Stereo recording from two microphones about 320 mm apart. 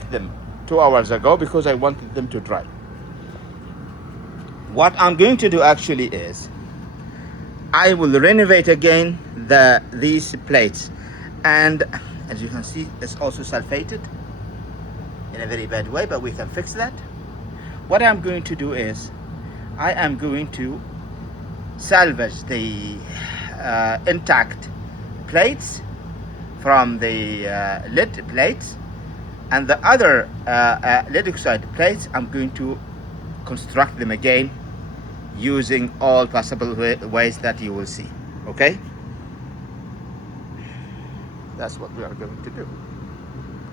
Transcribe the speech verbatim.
them two hours ago because I wanted them to dry. What I'm going to do actually is I will renovate again the these plates, and as you can see it's also sulfated in a very bad way, but we can fix that. What I'm going to do is I am going to salvage the uh, intact plates from the uh, lead plates, and the other uh, uh, lead oxide plates I'm going to construct them again using all possible way, ways that you will see. Okay, that's what we are going to do.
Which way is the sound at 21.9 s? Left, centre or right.
Centre.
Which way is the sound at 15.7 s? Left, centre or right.
Centre.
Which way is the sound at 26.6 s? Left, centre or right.
Centre.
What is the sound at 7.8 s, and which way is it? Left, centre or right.
A man's voice, centre.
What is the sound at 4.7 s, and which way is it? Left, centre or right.
A man's voice, centre.